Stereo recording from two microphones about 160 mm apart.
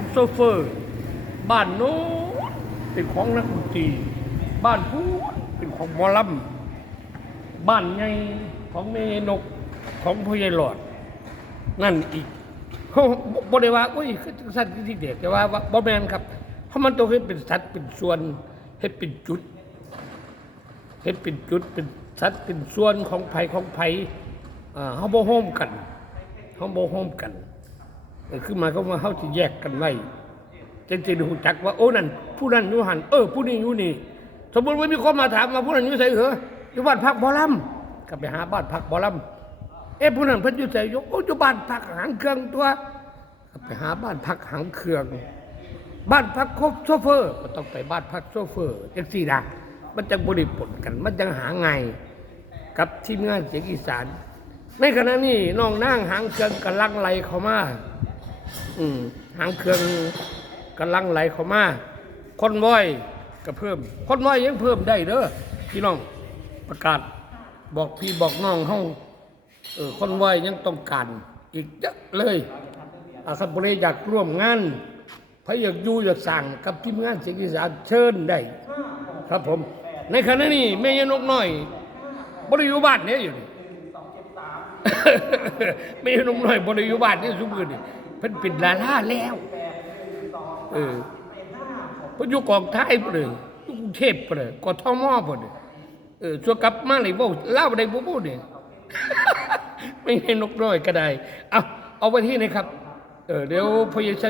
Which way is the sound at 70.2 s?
30° right (ahead or behind).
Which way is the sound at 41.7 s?
15° left (ahead or behind).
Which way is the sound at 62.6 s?
Centre (ahead or behind).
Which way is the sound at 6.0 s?
15° left (ahead or behind).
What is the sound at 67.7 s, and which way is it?
A man's voice, 25° right (ahead or behind).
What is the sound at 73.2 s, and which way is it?
A man's voice, 15° right (ahead or behind).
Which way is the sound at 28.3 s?
10° left (ahead or behind).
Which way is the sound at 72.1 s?
30° right (ahead or behind).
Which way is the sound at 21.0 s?
5° left (ahead or behind).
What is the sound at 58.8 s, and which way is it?
A man's voice, 10° left (ahead or behind).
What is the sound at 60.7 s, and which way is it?
A man's voice, 10° left (ahead or behind).